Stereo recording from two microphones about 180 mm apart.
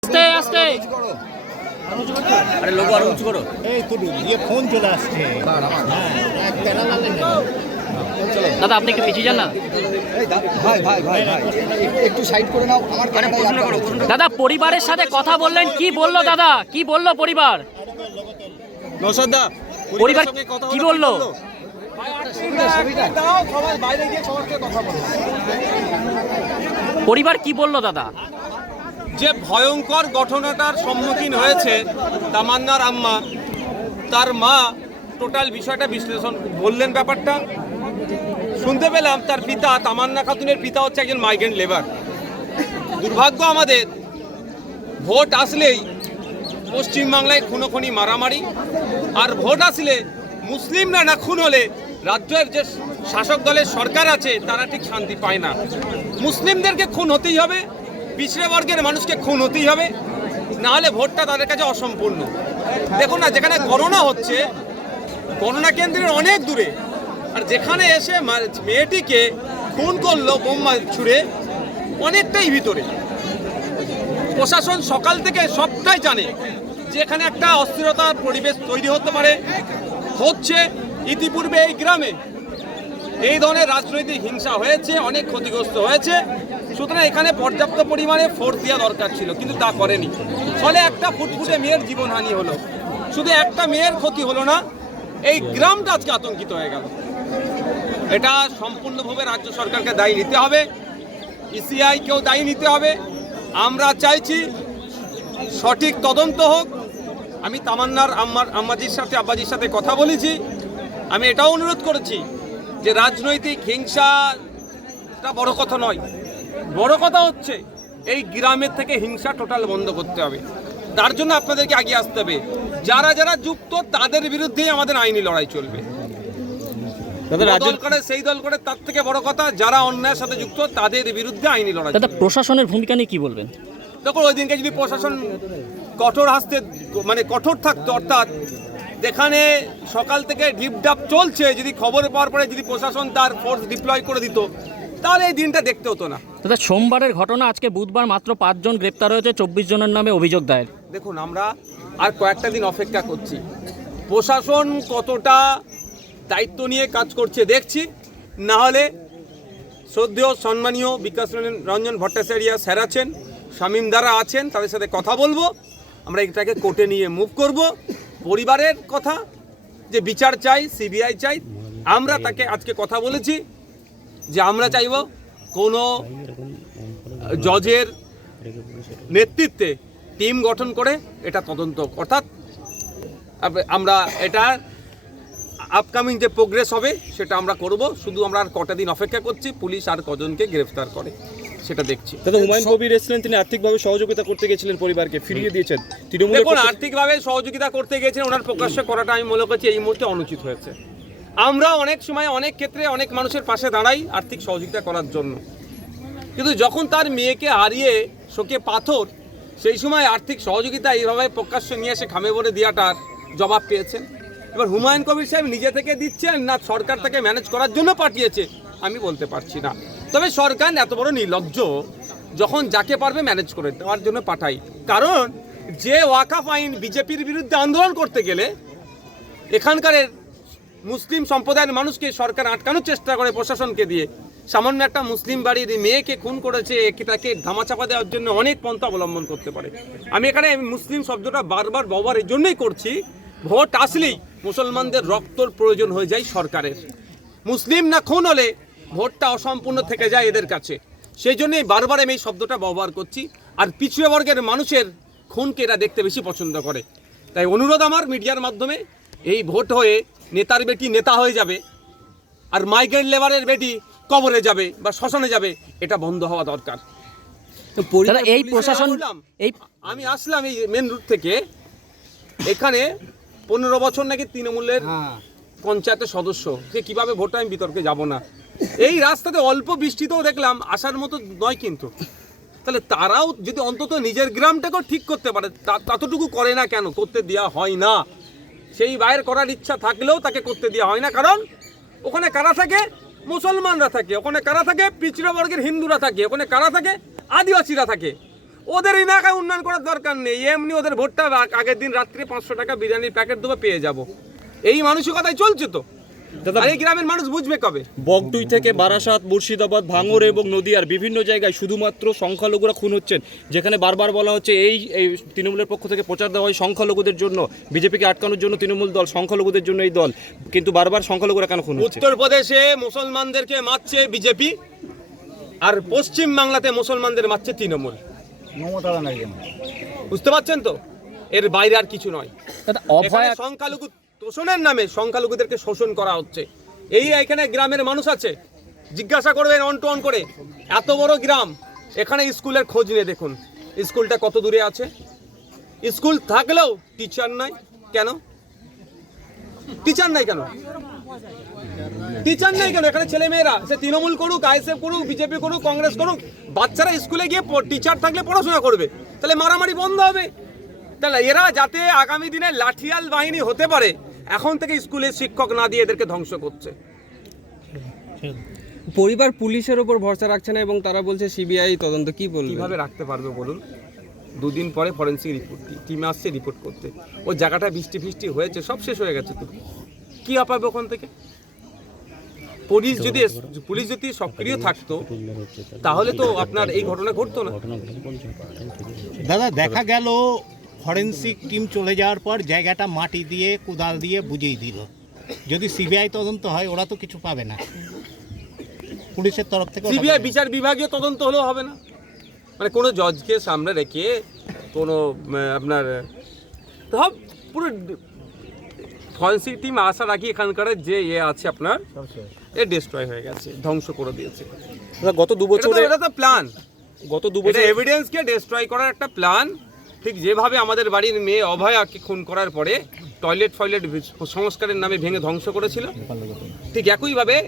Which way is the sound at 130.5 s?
25° right (ahead or behind).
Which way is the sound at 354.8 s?
15° right (ahead or behind).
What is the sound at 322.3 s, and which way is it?
Speech, 25° right (ahead or behind).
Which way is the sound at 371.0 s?
35° left (ahead or behind).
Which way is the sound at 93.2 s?
Centre (ahead or behind).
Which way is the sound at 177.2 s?
5° right (ahead or behind).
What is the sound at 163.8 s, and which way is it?
Speech, 5° right (ahead or behind).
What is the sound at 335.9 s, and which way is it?
A man's voice, 30° right (ahead or behind).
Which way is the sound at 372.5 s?
10° right (ahead or behind).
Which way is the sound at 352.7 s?
15° right (ahead or behind).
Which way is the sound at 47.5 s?
Centre (ahead or behind).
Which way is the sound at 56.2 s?
25° right (ahead or behind).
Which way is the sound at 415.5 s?
10° right (ahead or behind).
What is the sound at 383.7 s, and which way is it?
Speech, 30° right (ahead or behind).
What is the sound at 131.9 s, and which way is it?
Speech, 45° right (ahead or behind).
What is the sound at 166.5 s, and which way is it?
A man's voice, centre (ahead or behind).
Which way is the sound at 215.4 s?
10° right (ahead or behind).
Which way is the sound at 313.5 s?
25° left (ahead or behind).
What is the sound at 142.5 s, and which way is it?
Speech, 5° left (ahead or behind).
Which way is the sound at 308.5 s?
30° left (ahead or behind).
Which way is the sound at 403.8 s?
35° right (ahead or behind).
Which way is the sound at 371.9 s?
55° left (ahead or behind).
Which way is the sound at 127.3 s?
30° left (ahead or behind).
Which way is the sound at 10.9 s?
35° right (ahead or behind).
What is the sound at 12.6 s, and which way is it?
Speech, 50° right (ahead or behind).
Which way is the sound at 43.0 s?
Centre (ahead or behind).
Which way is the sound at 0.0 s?
5° right (ahead or behind).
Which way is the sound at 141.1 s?
10° left (ahead or behind).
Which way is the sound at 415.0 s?
20° left (ahead or behind).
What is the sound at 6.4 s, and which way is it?
Speech, 40° right (ahead or behind).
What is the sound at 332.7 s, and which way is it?
Speech, 70° right (ahead or behind).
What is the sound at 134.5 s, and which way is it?
Speech, 10° right (ahead or behind).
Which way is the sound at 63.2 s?
Centre (ahead or behind).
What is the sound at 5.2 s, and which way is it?
Speech, 50° right (ahead or behind).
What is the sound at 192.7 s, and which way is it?
Speech, 35° left (ahead or behind).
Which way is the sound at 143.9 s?
5° right (ahead or behind).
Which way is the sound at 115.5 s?
5° right (ahead or behind).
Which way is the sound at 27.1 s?
15° right (ahead or behind).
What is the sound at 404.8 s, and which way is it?
Speech, 10° right (ahead or behind).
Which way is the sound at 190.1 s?
Centre (ahead or behind).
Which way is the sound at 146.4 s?
60° right (ahead or behind).